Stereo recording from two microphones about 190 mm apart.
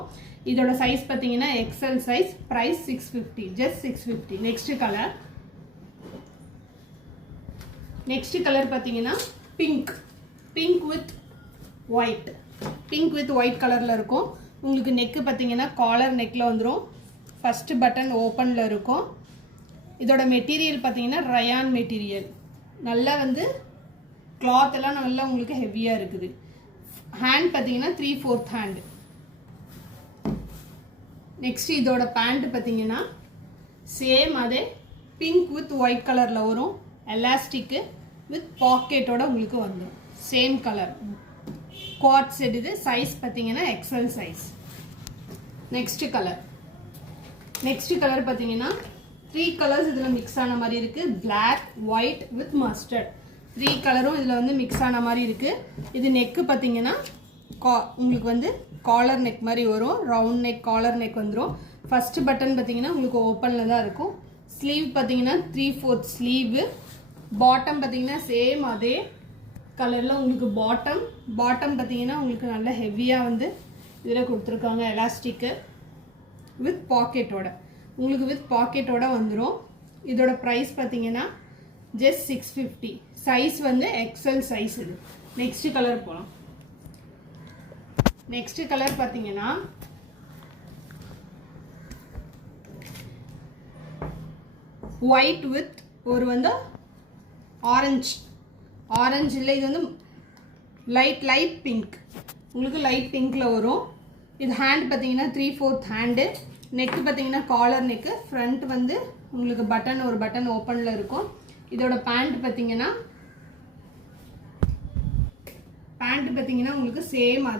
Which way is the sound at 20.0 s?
50° right (ahead or behind).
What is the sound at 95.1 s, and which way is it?
A woman's voice, 75° right (ahead or behind).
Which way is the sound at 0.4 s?
60° right (ahead or behind).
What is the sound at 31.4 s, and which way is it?
A woman's voice, 50° right (ahead or behind).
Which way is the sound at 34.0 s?
40° right (ahead or behind).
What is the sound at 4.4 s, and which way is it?
A woman's voice, 50° right (ahead or behind).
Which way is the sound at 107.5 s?
60° right (ahead or behind).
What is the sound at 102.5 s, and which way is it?
A woman's voice, 65° right (ahead or behind).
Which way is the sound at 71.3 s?
55° right (ahead or behind).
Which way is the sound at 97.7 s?
60° right (ahead or behind).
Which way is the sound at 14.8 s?
55° right (ahead or behind).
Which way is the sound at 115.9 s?
65° right (ahead or behind).